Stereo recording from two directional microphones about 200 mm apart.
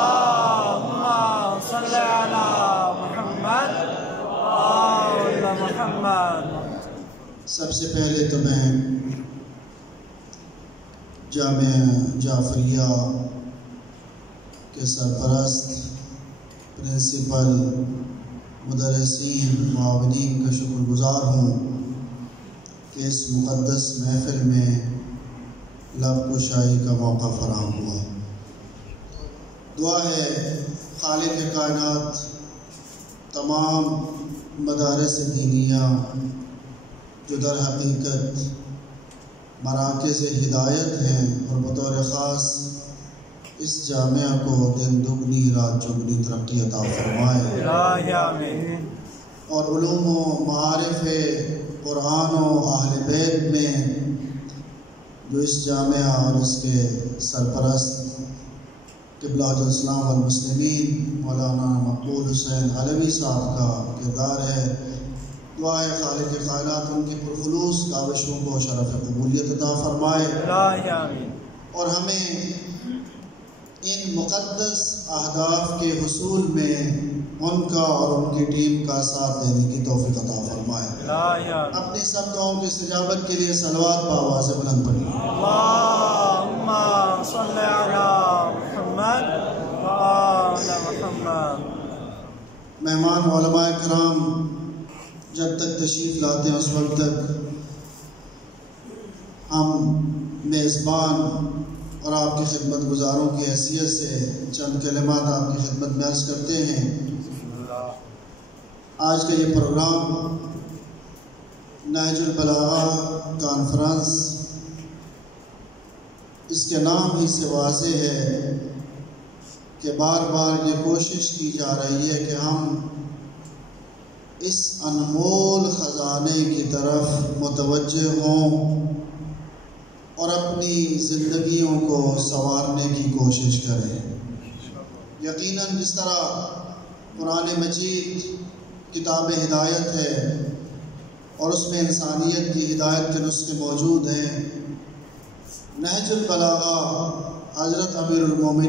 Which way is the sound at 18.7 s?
20° right (ahead or behind).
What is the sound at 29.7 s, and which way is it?
A man's voice, 20° right (ahead or behind).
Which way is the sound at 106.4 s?
20° right (ahead or behind).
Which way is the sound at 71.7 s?
20° right (ahead or behind).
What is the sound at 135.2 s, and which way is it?
A man's voice, 20° right (ahead or behind).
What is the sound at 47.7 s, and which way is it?
Mantra, 15° left (ahead or behind).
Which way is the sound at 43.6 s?
20° right (ahead or behind).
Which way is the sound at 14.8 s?
20° right (ahead or behind).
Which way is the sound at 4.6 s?
10° left (ahead or behind).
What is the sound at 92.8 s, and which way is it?
A man's voice, 20° right (ahead or behind).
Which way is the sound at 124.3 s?
20° right (ahead or behind).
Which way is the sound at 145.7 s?
20° right (ahead or behind).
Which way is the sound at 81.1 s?
15° left (ahead or behind).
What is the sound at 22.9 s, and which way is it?
A man's voice, 20° right (ahead or behind).